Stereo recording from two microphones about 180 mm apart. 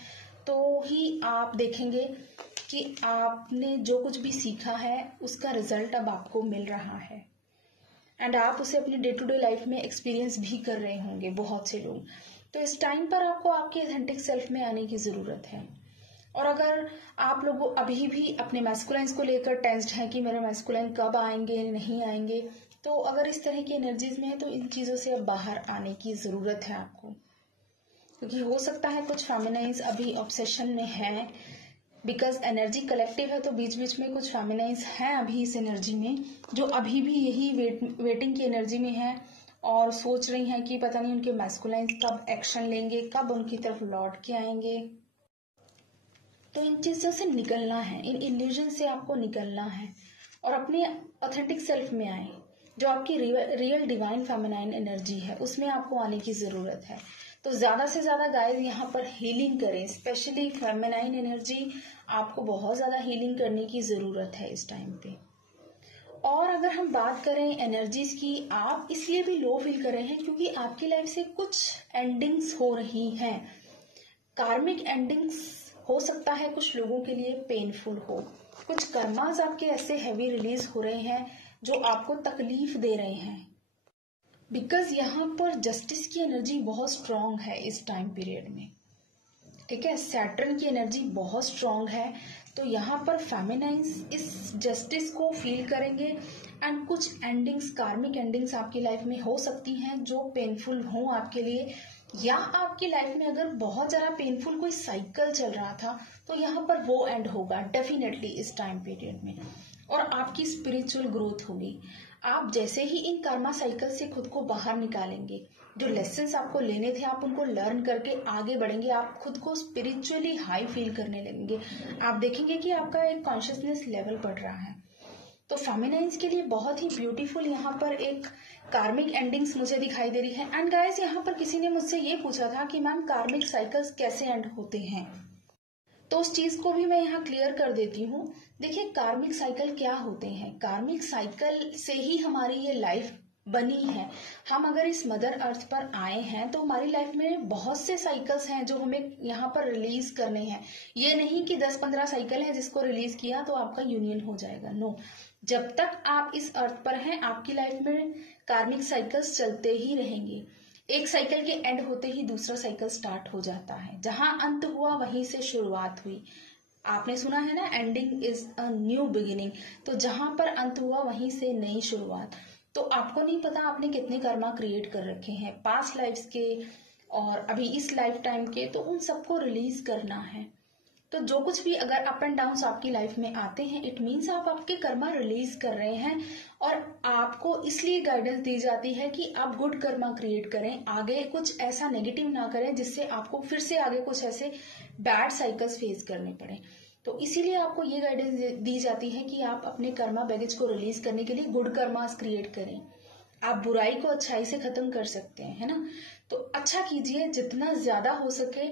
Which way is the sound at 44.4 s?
50° right (ahead or behind).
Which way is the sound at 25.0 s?
40° right (ahead or behind).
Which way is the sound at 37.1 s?
45° right (ahead or behind).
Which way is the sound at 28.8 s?
45° right (ahead or behind).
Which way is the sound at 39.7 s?
45° right (ahead or behind).